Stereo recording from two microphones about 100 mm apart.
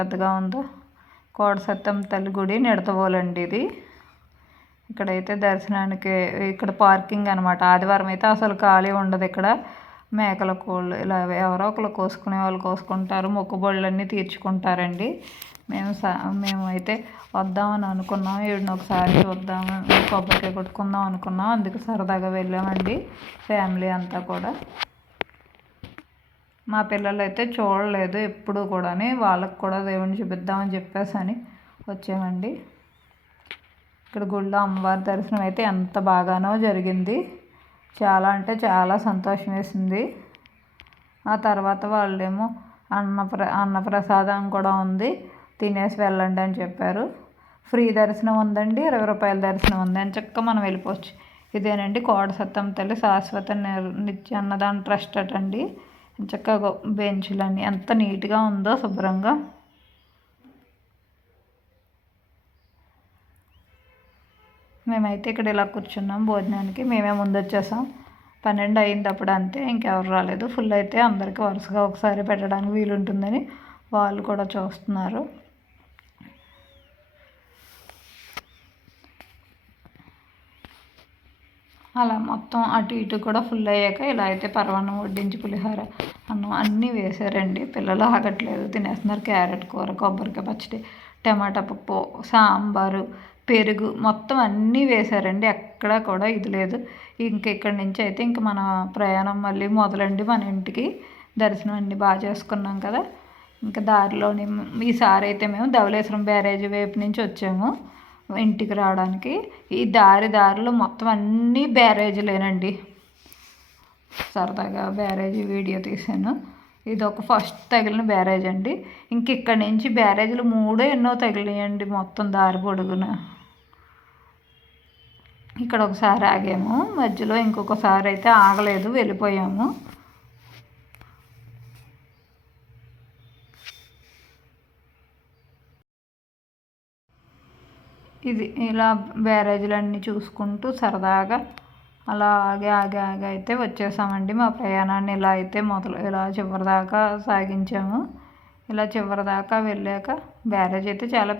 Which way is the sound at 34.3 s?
30° right (ahead or behind).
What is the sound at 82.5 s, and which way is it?
A woman's voice, 25° right (ahead or behind).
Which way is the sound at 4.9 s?
25° right (ahead or behind).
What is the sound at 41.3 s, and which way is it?
A woman's voice, 15° right (ahead or behind).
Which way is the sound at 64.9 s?
15° right (ahead or behind).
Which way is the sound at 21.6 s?
15° right (ahead or behind).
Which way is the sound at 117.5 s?
5° right (ahead or behind).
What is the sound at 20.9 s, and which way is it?
Speech, 20° right (ahead or behind).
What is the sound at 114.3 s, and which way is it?
A woman's voice, 15° right (ahead or behind).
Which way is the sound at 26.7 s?
25° right (ahead or behind).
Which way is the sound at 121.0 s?
15° right (ahead or behind).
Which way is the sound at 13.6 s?
15° right (ahead or behind).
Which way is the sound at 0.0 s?
25° right (ahead or behind).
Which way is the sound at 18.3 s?
10° right (ahead or behind).